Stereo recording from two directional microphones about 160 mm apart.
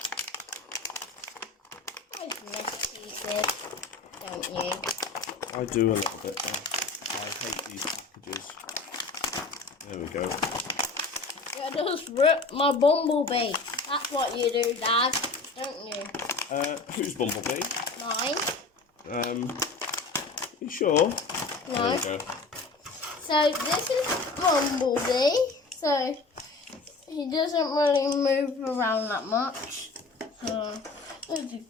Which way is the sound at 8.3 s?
25° left (ahead or behind).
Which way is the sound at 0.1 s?
10° left (ahead or behind).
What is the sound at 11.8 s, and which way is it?
Speech, 35° left (ahead or behind).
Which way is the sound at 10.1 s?
45° left (ahead or behind).